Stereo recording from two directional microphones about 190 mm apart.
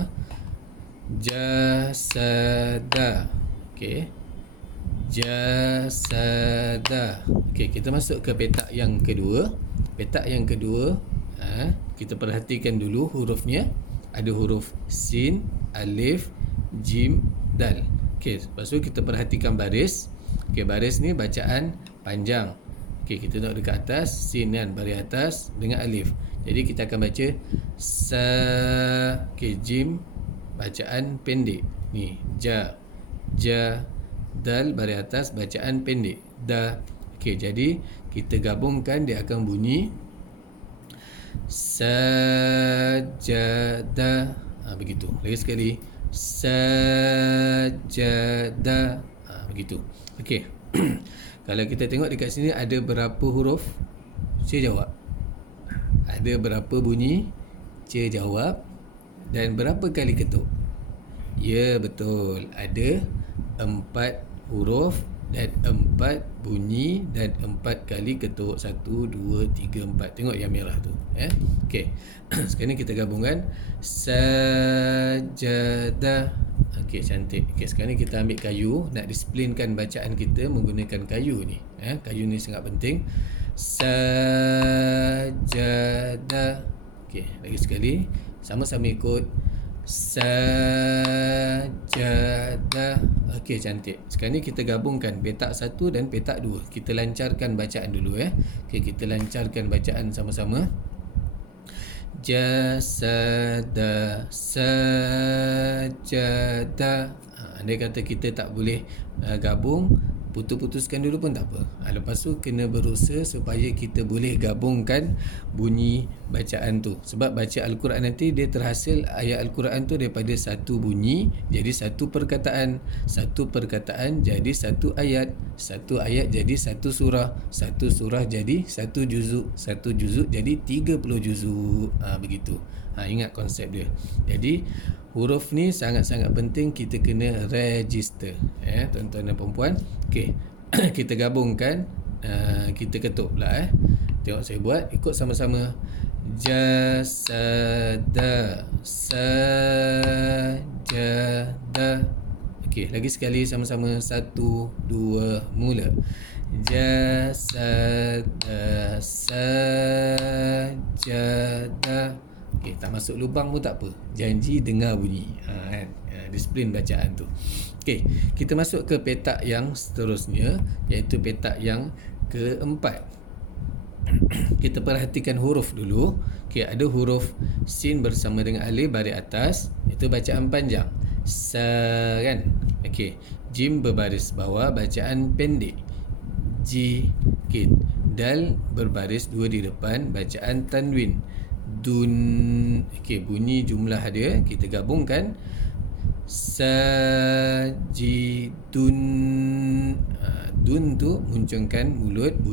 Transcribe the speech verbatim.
jasada. Okey. Jasada. Okey, kita masuk ke petak yang kedua. Petak yang kedua, ha, kita perhatikan dulu hurufnya. Ada huruf sin, alif, jim, dal. Okey, lepas tu kita perhatikan baris. Okey, baris ni bacaan panjang. Okey, kita tengok dekat atas, sin kan, baris atas dengan alif. Jadi kita akan baca sa. Okey, jim bacaan pendek. Ni ja. Ja. Dal baris atas bacaan pendek. Da. Okey, jadi kita gabungkan, dia akan bunyi sajada. Ha, begitu. Lagi sekali. Sajada. Ha, begitu. Okey. Kalau kita tengok dekat sini ada berapa huruf? Saya jawab. Ada berapa bunyi? Saya jawab. Dan berapa kali ketuk? Ya, betul. Ada empat huruf dan empat bunyi dan empat kali ketuk. Satu, dua, tiga, empat. Tengok yang merah tu. Eh? Okey. Sekarang kita gabungkan. Sajada. Okey, cantik. Okey, sekarang kita ambil kayu. Nak disiplinkan bacaan kita menggunakan kayu ni. Eh? Kayu ni sangat penting. Sajada. Okey, lagi sekali. Sama-sama ikut. Sajada. Okey, cantik. Sekarang ni kita gabungkan petak satu dan petak dua. Kita lancarkan bacaan dulu eh. Okey, kita lancarkan bacaan sama-sama. Jasada sajada. Ha, andai kata kita tak boleh uh, gabung, putus-putuskan dulu pun tak apa. Ha, lepas tu kena berusaha supaya kita boleh gabungkan bunyi bacaan tu. Sebab baca Al-Quran nanti dia terhasil ayat Al-Quran tu daripada satu bunyi jadi satu perkataan, satu perkataan jadi satu ayat, satu ayat jadi satu surah, satu surah jadi satu juzuk, satu juzuk jadi tiga puluh juzuk. Ha, begitu. Ha, ingat konsep dia. Jadi huruf ni sangat-sangat penting, kita kena register eh, tuan-tuan dan perempuan. Okey. Kita gabungkan, uh, kita ketuk pula eh. Tengok saya buat, ikut sama-sama. Jasada sajada. Okey, lagi sekali sama-sama. Satu, dua, mula. Jasada sajada. Okey, tak masuk lubang pun tak apa. Janji dengar bunyi. Ha, kan? Ha, disiplin bacaan tu. Okey, kita masuk ke petak yang seterusnya, iaitu petak yang keempat. Kita perhatikan huruf dulu. Okey, ada huruf sin bersama dengan alif baris atas. Itu bacaan panjang. Sa, kan? Okey, jim berbaris bawah, bacaan pendek. Ji, okey. Dal berbaris dua di depan, bacaan tanwin. Dun. Okey, bunyi jumlah dia kita gabungkan. Sajidun. Dun tu muncungkan mulut.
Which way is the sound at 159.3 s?
50° right (ahead or behind).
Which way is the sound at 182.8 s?
60° right (ahead or behind).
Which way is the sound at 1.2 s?
55° right (ahead or behind).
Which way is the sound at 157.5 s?
50° right (ahead or behind).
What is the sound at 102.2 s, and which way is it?
Mantra, 55° right (ahead or behind).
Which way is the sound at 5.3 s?
55° right (ahead or behind).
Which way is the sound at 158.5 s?
50° right (ahead or behind).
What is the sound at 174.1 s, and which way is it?
Speech, 50° right (ahead or behind).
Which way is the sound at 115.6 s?
60° right (ahead or behind).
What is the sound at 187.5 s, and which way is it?
Mantra, 55° right (ahead or behind).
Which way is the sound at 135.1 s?
55° right (ahead or behind).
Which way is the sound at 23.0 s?
55° right (ahead or behind).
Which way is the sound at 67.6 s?
55° right (ahead or behind).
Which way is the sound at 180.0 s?
55° right (ahead or behind).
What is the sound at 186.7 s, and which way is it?
Speech, 55° right (ahead or behind).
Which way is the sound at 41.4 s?
55° right (ahead or behind).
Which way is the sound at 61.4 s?
55° right (ahead or behind).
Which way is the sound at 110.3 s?
55° right (ahead or behind).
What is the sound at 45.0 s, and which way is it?
Speech, 55° right (ahead or behind).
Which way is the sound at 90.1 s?
55° right (ahead or behind).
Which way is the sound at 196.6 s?
55° right (ahead or behind).